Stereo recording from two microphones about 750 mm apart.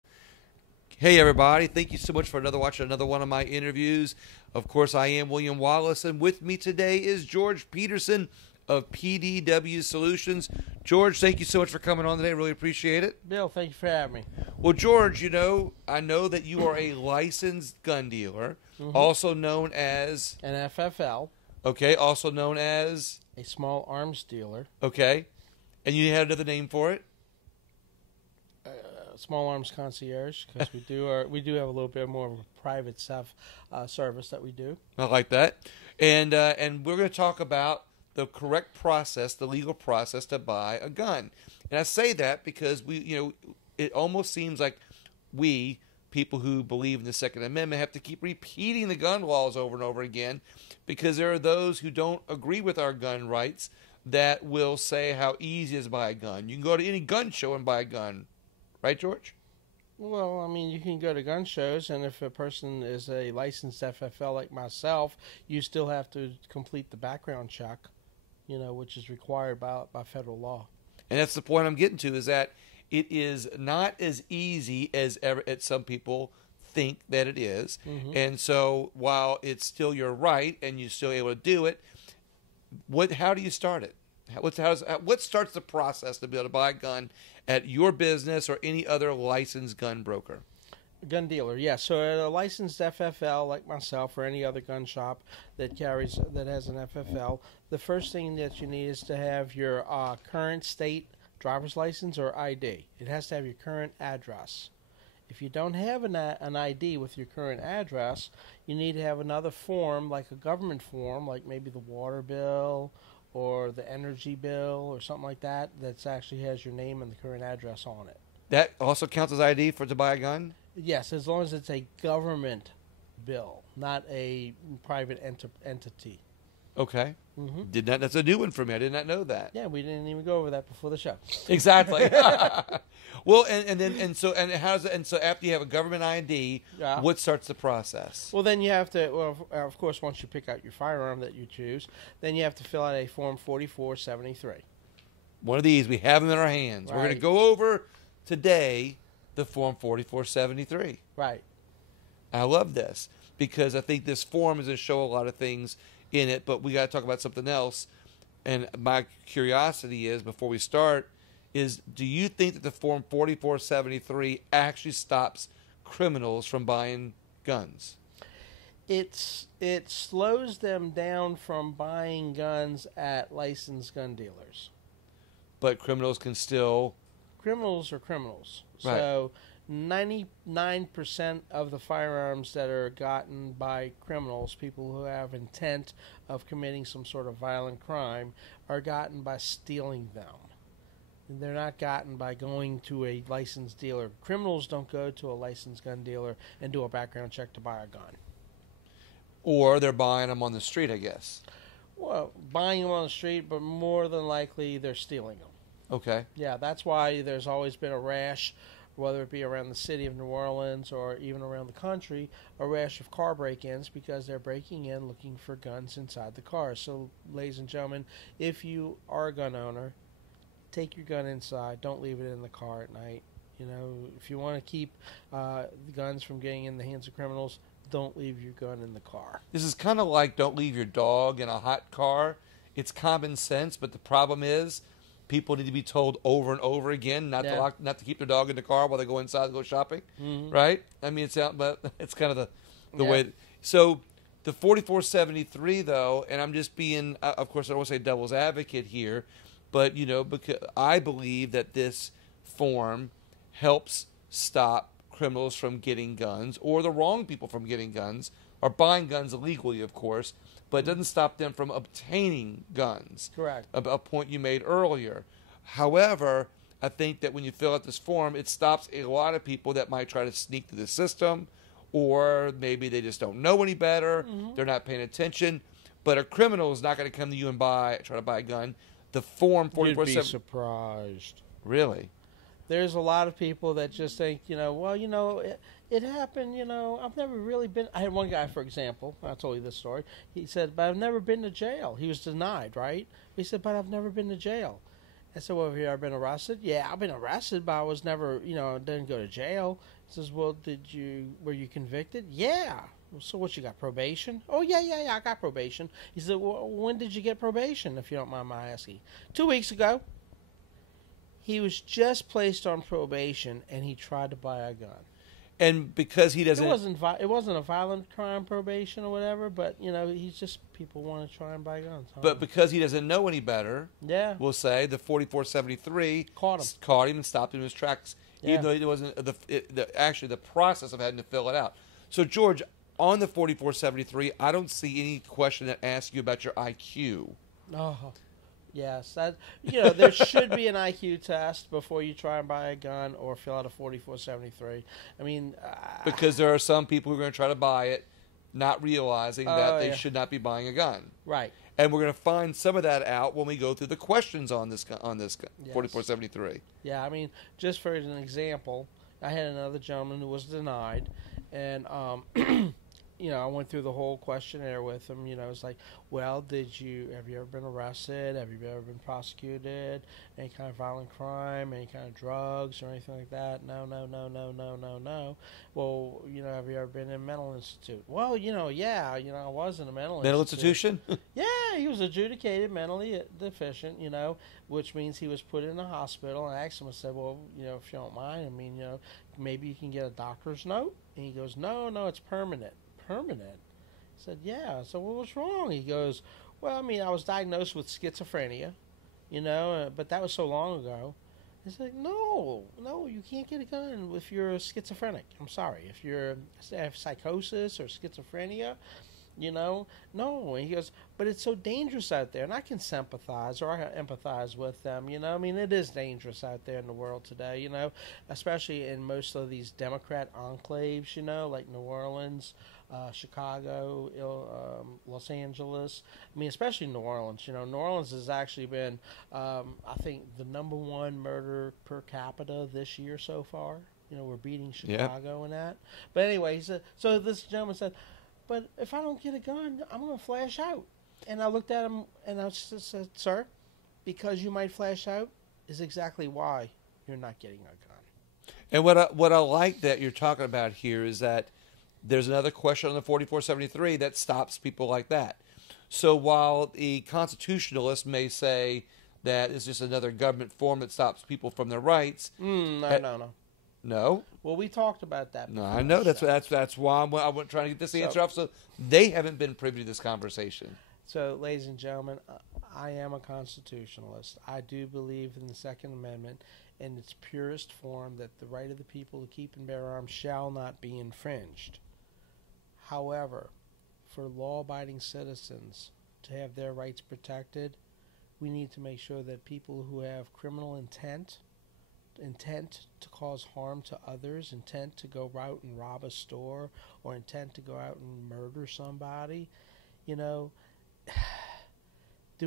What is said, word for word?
Hey everybody, thank you so much for another watching another one of my interviews. Of course, I am William Wallace, and with me today is George Peterson of P D W Solutions. George, thank you so much for coming on today. Really appreciate it. Bill, thank you for having me. Well, George, you know, I know that you are a licensed gun dealer, mm-hmm. also known as an F F L. Okay, also known as a small arms dealer. Okay, and you had another name for it? Small Arms Concierge, because we do our, we do have a little bit more of a private self uh, service that we do. I like that, and uh, and we're going to talk about the correct process, the legal process to buy a gun. And I say that because we, you know, it almost seems like we people who believe in the Second Amendment have to keep repeating the gun laws over and over again, because there are those who don't agree with our gun rights that will say how easy it is to buy a gun. You can go to any gun show and buy a gun. Right, George? Well, I mean, you can go to gun shows, and if a person is a licensed F F L like myself, you still have to complete the background check, you know, which is required by, by federal law. And that's the point I'm getting to, is that it is not as easy as, ever, as some people think that it is. Mm-hmm. And so while it's still your right and you're still able to do it, what? how do you start it? What's, how's, what starts the process to be able to buy a gun at your business or any other licensed gun broker? Gun dealer, yeah. So at a licensed F F L like myself or any other gun shop that carries that has an F F L, the first thing that you need is to have your uh, current state driver's license or I D. It has to have your current address. If you don't have an, an I D with your current address, you need to have another form, like a government form, like maybe the water bill or the energy bill or something like that, that actually has your name and the current address on it. That also counts as I D for to buy a gun? Yes, as long as it's a government bill, not a private ent entity. Okay. Mm-hmm. Did not, that's a new one for me. I did not know that. Yeah, we didn't even go over that before the show. Exactly. Well, and, and then and so and how's it, and so after you have a government I D, yeah. what starts the process? Well, then you have to. Well, of course, once you pick out your firearm that you choose, then you have to fill out a form forty-four seventy-three. One of these, we have them in our hands. Right. We're going to go over today the form forty-four seventy-three. Right. I love this because I think this form is going to show a lot of things in it, but we got to talk about something else. And my curiosity is, before we start, is do you think that the form forty-four seventy-three actually stops criminals from buying guns? It's it slows them down from buying guns at licensed gun dealers. But criminals can still... Criminals are criminals. Right. So ninety-nine percent of the firearms that are gotten by criminals, people who have intent of committing some sort of violent crime, are gotten by stealing them. They're not gotten by going to a licensed dealer. Criminals don't go to a licensed gun dealer and do a background check to buy a gun. Or they're buying them on the street, I guess. Well, buying them on the street, but more than likely they're stealing them. Okay. Yeah, that's why there's always been a rash, whether it be around the city of New Orleans or even around the country, a rash of car break-ins because they're breaking in looking for guns inside the car. So, ladies and gentlemen, if you are a gun owner, take your gun inside. Don't leave it in the car at night. You know, if you want to keep uh, the guns from getting in the hands of criminals, don't leave your gun in the car. This is kind of like don't leave your dog in a hot car. It's common sense, but the problem is people need to be told over and over again not yeah. to lock, not to keep their dog in the car while they go inside to go shopping, mm-hmm. right? I mean, it's out, but it's kind of the the yeah. way. So the forty-four seventy-three, though, and I'm just being, of course, I don't want to say devil's advocate here. But, you know, because I believe that this form helps stop criminals from getting guns, or the wrong people from getting guns, or buying guns illegally, of course, but it doesn't stop them from obtaining guns. Correct. A, a point you made earlier. However, I think that when you fill out this form, it stops a lot of people that might try to sneak through the system, or maybe they just don't know any better. Mm-hmm. They're not paying attention. But a criminal is not going to come to you and buy try to buy a gun. The form forty-four seven. You'd be surprised. Really? There's a lot of people that just think, you know, well, you know, it, it happened, you know, I've never really been. I had one guy, for example, I told you this story. He said, but I've never been to jail. He was denied, right? He said, but I've never been to jail. I said, well, have you ever been arrested? Yeah, I've been arrested, but I was never, you know, didn't go to jail. He says, well, did you, were you convicted? Yeah. So what, you got probation? Oh, yeah, yeah, yeah, I got probation. He said, well, when did you get probation, if you don't mind my asking? Two weeks ago. He was just placed on probation, and he tried to buy a gun. And because he doesn't... It wasn't, it wasn't a violent crime probation or whatever, but, you know, he's just... People want to try and buy guns. Huh? But because he doesn't know any better, yeah, we'll say, the forty-four seventy-three... Caught him. Caught him and stopped him in his tracks, yeah. Even though it wasn't... The, it, the actually, the process of having to fill it out. So, George, on the forty-four seventy-three, I don't see any question that asks you about your I Q. Oh, yes, that you know there should be an I Q test before you try and buy a gun or fill out a forty-four seventy-three. I mean, uh, because there are some people who are going to try to buy it, not realizing uh, that they yeah. should not be buying a gun. Right. And we're going to find some of that out when we go through the questions on this on this yes. forty-four seventy-three. Yeah, I mean, just for an example, I had another gentleman who was denied, and um. You know, I went through the whole questionnaire with him. You know, it's like, well, did you, have you ever been arrested? Have you ever been prosecuted? Any kind of violent crime? Any kind of drugs or anything like that? No, no, no, no, no, no, no. Well, you know, have you ever been in a mental institute? Well, you know, yeah, you know, I was in a mental, mental institution. Mental institution? Yeah, he was adjudicated mentally deficient, you know, which means he was put in a hospital. And I asked him, I said, well, you know, if you don't mind, I mean, you know, maybe you can get a doctor's note? And he goes, no, no, it's permanent. Permanent. I said, yeah. So what was wrong? He goes, well, I mean, I was diagnosed with schizophrenia, you know, uh, but that was so long ago. I said, no, no, you can't get a gun if you're schizophrenic. I'm sorry. If you're have psychosis or schizophrenia, you know, no. And he goes, but it's so dangerous out there, and I can sympathize or I empathize with them, you know. I mean, it is dangerous out there in the world today, you know, especially in most of these Democrat enclaves, you know, like New Orleans, Uh, Chicago, um, Los Angeles. I mean, especially New Orleans. You know, New Orleans has actually been, um, I think, the number one murder per capita this year so far. You know, we're beating Chicago yep. in that. But anyway, he said, so this gentleman said, but if I don't get a gun, I'm going to flash out. And I looked at him and I just said, sir, because you might flash out is exactly why you're not getting a gun. And what I, what I like that you're talking about here is that there's another question on the forty-four seventy-three that stops people like that. So while the constitutionalists may say that it's just another government form that stops people from their rights, mm, no, at, no, no, no. Well, we talked about that. No, I know that's that's that's why I'm, I'm trying to get this answer so, off. So they haven't been privy to this conversation. So, ladies and gentlemen, I am a constitutionalist. I do believe in the Second Amendment in its purest form, that the right of the people to keep and bear arms shall not be infringed. However, for law-abiding citizens to have their rights protected, we need to make sure that people who have criminal intent, intent to cause harm to others, intent to go out and rob a store, or intent to go out and murder somebody, you know,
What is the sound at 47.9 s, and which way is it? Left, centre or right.
Speech, left.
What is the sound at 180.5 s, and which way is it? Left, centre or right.
Speech, right.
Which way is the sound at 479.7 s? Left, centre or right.
Right.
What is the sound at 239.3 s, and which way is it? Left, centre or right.
Speech, left.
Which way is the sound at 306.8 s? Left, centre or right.
Right.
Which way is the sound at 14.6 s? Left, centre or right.
Left.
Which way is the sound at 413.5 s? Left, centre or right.
Right.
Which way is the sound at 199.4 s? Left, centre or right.
Left.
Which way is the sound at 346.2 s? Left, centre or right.
Left.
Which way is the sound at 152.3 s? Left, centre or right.
Left.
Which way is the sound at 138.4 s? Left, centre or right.
Right.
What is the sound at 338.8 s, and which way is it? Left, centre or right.
Speech, right.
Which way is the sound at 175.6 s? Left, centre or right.
Left.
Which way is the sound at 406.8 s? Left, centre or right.
Right.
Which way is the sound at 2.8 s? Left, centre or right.
Left.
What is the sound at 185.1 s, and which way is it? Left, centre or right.
Speech, right.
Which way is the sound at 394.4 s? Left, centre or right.
Right.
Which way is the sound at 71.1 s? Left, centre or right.
Left.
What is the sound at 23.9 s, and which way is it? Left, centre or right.
Speech, right.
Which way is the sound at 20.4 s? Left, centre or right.
Right.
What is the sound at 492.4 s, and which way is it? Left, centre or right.
Speech, right.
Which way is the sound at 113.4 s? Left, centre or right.
Right.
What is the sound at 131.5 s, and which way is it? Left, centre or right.
A man's voice, left.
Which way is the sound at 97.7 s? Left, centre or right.
Right.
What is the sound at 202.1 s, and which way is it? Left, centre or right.
Speech, right.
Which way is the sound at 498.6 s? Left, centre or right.
Right.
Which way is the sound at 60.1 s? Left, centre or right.
Right.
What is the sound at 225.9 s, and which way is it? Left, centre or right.
Speech, right.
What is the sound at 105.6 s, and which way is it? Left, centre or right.
Speech, right.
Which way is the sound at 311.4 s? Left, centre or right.
Right.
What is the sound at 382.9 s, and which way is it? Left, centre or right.
Speech, right.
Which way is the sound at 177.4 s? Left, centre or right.
Right.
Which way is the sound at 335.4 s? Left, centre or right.
Left.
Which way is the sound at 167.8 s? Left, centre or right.
Left.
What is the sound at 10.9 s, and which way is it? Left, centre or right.
Speech, left.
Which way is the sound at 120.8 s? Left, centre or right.
Right.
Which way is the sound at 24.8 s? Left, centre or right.
Left.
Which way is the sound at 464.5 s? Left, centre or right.
Right.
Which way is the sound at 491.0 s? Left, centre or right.
Right.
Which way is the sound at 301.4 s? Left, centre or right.
Right.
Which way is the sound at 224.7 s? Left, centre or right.
Right.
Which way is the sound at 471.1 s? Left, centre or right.
Right.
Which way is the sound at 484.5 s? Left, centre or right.
Right.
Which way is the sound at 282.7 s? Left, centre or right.
Right.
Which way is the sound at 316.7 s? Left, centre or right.
Right.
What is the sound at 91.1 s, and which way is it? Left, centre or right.
Speech, right.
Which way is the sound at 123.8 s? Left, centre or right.
Right.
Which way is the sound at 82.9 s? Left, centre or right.
Left.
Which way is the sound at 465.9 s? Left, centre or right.
Left.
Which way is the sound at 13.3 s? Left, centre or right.
Right.